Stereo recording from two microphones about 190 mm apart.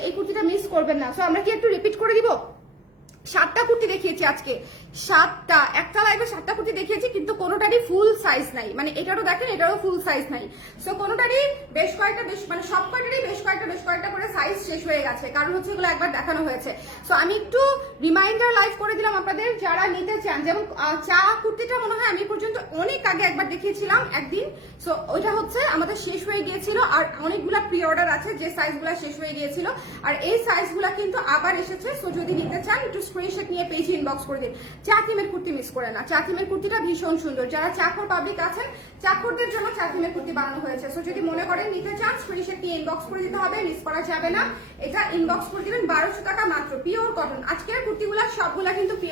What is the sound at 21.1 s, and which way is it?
A woman's voice, 15° right (ahead or behind).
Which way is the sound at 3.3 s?
25° right (ahead or behind).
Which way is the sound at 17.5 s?
20° right (ahead or behind).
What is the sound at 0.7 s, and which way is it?
A woman's voice, 20° right (ahead or behind).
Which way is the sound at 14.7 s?
15° right (ahead or behind).